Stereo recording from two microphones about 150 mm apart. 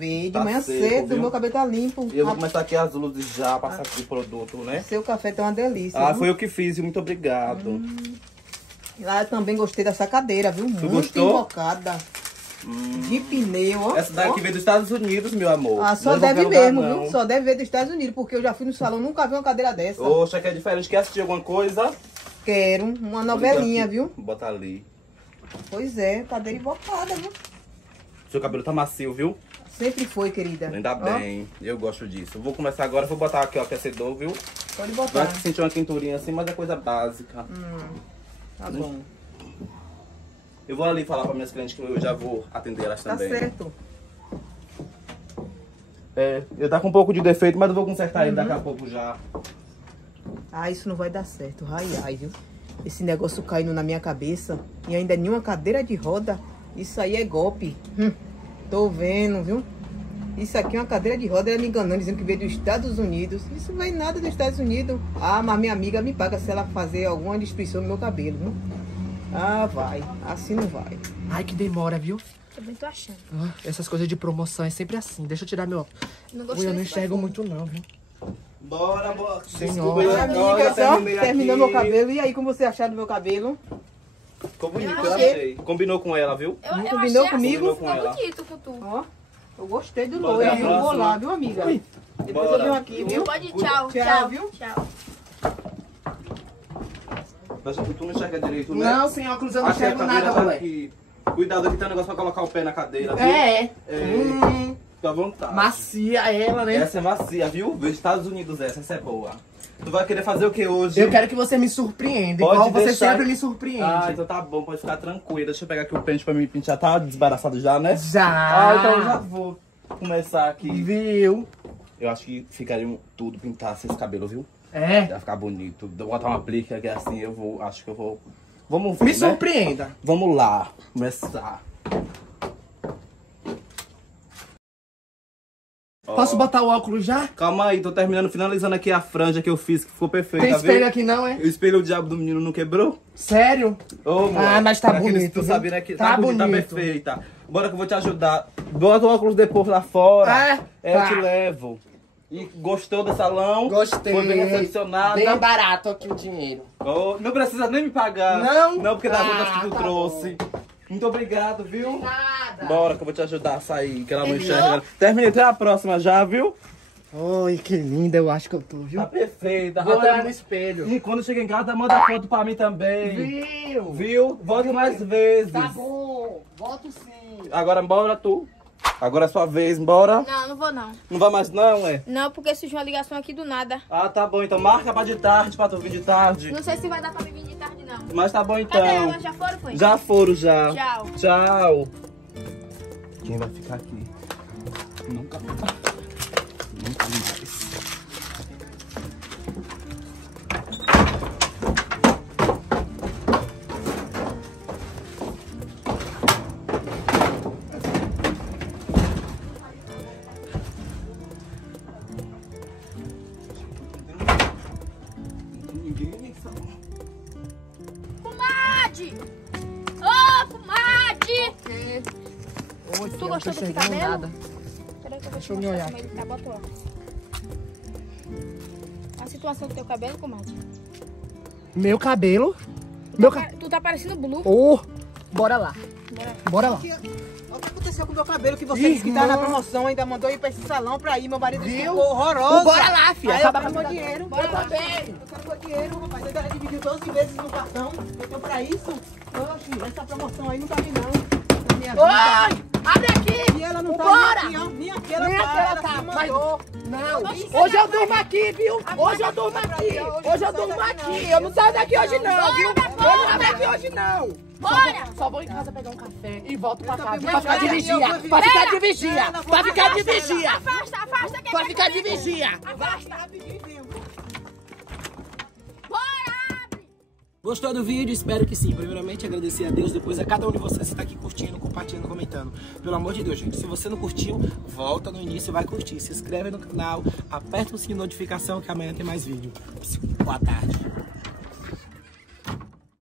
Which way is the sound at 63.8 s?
25° right (ahead or behind).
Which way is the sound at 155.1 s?
40° right (ahead or behind).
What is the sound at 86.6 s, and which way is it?
Speech, 45° right (ahead or behind).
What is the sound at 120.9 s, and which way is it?
Speech, 15° right (ahead or behind).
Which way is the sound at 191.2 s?
90° right.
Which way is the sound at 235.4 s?
25° left (ahead or behind).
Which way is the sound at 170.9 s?
65° right (ahead or behind).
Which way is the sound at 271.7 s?
35° right (ahead or behind).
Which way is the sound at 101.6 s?
5° right (ahead or behind).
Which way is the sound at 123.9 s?
35° right (ahead or behind).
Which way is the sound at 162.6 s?
5° right (ahead or behind).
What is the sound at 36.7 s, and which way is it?
Speech, 20° right (ahead or behind).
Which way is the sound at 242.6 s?
90° right.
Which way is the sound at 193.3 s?
Centre (ahead or behind).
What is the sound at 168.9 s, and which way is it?
Speech, 90° right.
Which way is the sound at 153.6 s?
30° right (ahead or behind).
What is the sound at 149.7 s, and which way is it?
A man's voice, centre (ahead or behind).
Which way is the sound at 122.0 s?
60° right (ahead or behind).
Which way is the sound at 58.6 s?
25° right (ahead or behind).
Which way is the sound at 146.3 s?
Centre (ahead or behind).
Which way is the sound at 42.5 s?
20° left (ahead or behind).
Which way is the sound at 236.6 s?
30° right (ahead or behind).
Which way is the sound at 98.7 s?
Centre (ahead or behind).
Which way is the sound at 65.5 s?
Centre (ahead or behind).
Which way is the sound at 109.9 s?
5° right (ahead or behind).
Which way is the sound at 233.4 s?
90° right.